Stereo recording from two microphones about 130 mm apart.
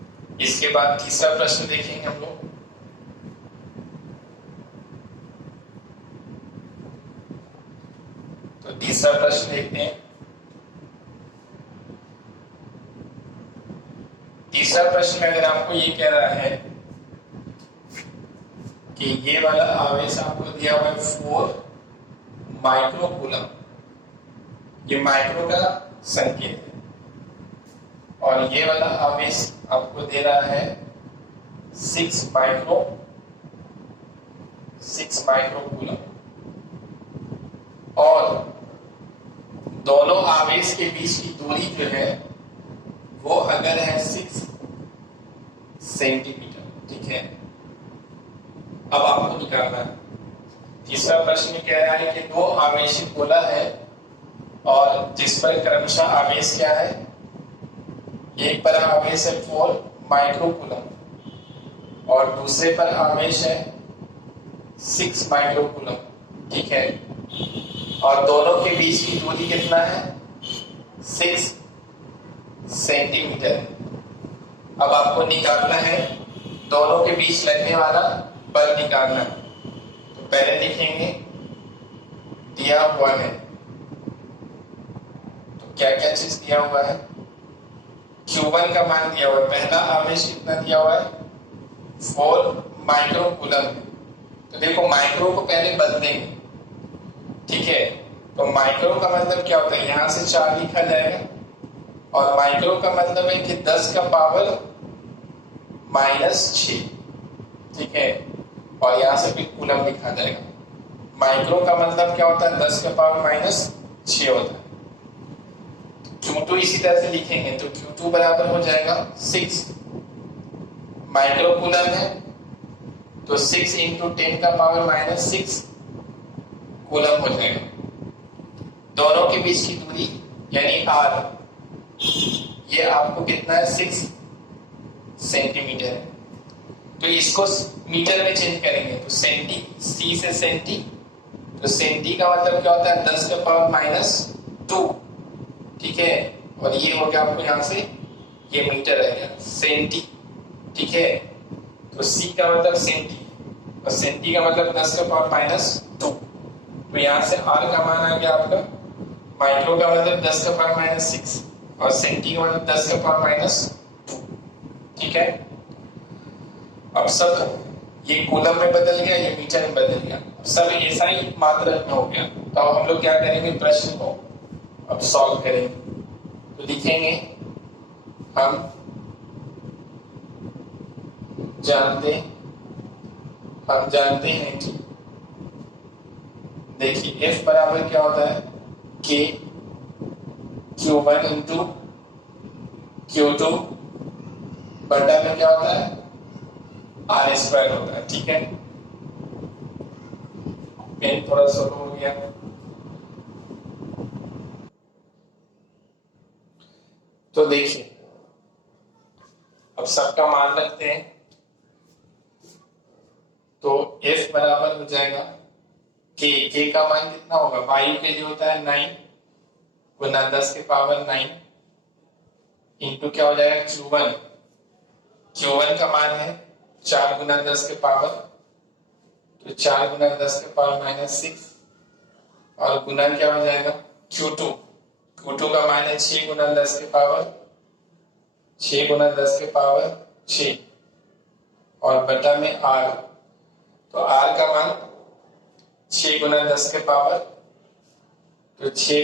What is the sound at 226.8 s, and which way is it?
A man's voice, 30° left (ahead or behind).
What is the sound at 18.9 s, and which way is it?
A man's voice, 35° left (ahead or behind).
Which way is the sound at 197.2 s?
40° left (ahead or behind).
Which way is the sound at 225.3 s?
35° left (ahead or behind).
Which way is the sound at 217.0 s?
45° left (ahead or behind).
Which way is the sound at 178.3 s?
40° left (ahead or behind).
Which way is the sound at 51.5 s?
25° left (ahead or behind).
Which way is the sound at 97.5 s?
30° left (ahead or behind).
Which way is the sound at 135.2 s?
35° left (ahead or behind).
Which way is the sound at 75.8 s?
25° left (ahead or behind).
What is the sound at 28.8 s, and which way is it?
A man's voice, 40° left (ahead or behind).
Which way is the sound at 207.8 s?
30° left (ahead or behind).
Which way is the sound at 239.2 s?
50° left (ahead or behind).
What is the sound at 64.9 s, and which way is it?
A man's voice, 25° left (ahead or behind).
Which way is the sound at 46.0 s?
25° left (ahead or behind).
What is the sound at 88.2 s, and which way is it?
A man's voice, 30° left (ahead or behind).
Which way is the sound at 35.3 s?
35° left (ahead or behind).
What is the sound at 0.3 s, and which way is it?
A man's voice, 25° left (ahead or behind).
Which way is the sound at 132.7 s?
35° left (ahead or behind).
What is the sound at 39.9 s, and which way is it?
A man's voice, 30° left (ahead or behind).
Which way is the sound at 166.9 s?
30° left (ahead or behind).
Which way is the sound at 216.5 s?
30° left (ahead or behind).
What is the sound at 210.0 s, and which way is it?
A man's voice, 40° left (ahead or behind).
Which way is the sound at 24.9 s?
30° left (ahead or behind).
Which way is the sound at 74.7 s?
30° left (ahead or behind).